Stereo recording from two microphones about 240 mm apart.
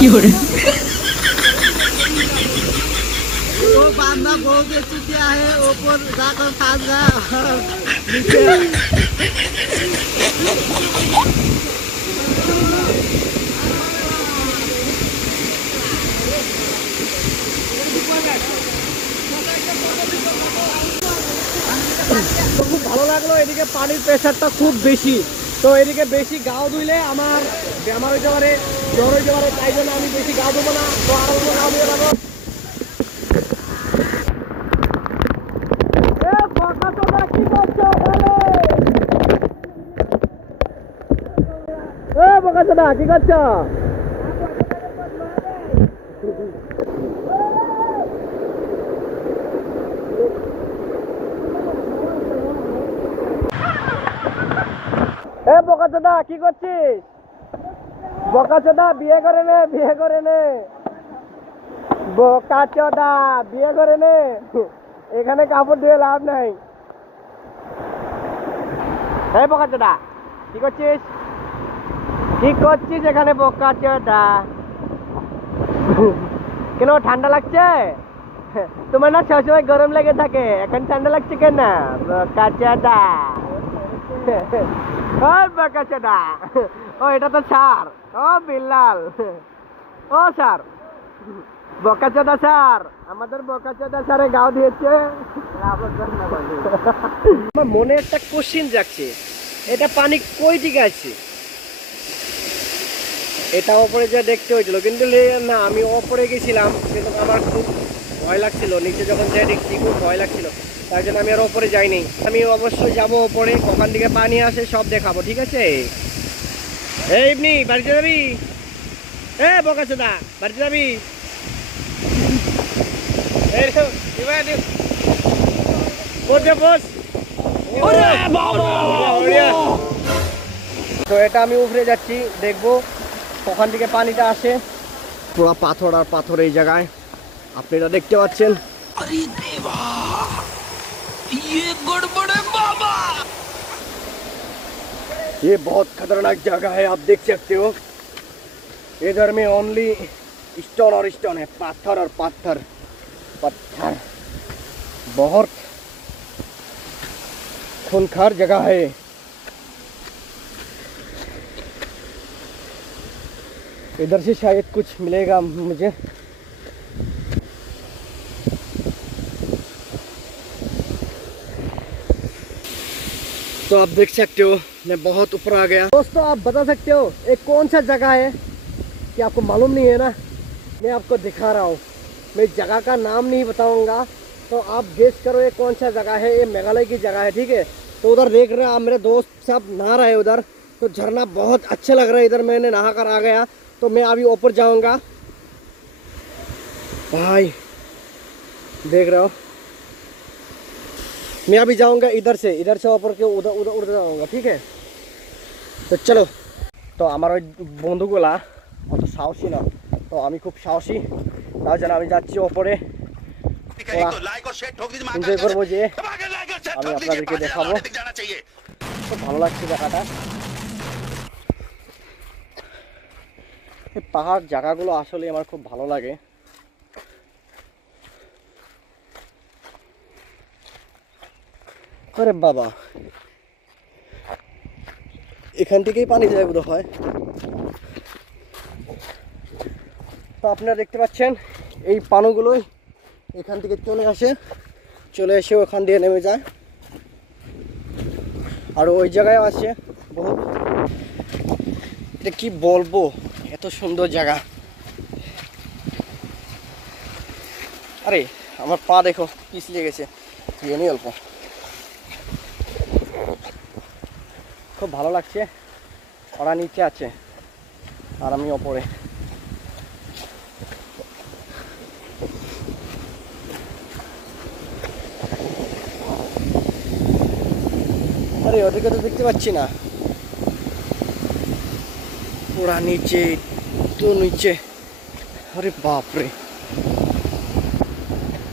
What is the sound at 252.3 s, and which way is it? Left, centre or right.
Speech, centre.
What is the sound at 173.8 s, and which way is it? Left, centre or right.
Speech, left.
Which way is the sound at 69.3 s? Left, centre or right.
Centre.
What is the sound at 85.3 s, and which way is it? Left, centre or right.
Speech, centre.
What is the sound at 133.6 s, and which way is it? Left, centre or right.
Speech, centre.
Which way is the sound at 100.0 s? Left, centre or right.
Left.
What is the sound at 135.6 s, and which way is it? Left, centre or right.
Speech, left.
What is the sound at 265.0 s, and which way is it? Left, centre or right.
Speech, centre.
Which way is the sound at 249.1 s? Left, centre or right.
Left.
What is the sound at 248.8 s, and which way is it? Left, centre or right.
Speech, left.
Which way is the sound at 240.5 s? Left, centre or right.
Left.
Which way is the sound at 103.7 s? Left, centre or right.
Left.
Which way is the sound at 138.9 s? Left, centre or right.
Centre.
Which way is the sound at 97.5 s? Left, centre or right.
Left.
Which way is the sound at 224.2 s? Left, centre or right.
Centre.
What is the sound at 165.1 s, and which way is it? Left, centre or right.
Speech, centre.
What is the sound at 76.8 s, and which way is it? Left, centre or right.
Speech, centre.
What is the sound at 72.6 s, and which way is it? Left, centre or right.
Speech, centre.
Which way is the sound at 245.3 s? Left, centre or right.
Left.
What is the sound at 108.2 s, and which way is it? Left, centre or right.
Speech, left.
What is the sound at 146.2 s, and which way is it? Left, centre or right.
Speech, centre.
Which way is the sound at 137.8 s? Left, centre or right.
Left.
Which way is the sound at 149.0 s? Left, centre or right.
Centre.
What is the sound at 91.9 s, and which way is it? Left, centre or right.
Speech, centre.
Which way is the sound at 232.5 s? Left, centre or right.
Left.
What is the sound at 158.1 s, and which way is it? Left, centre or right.
Speech, centre.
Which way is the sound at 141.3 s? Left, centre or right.
Centre.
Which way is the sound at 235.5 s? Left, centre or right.
Left.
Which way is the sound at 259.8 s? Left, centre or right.
Centre.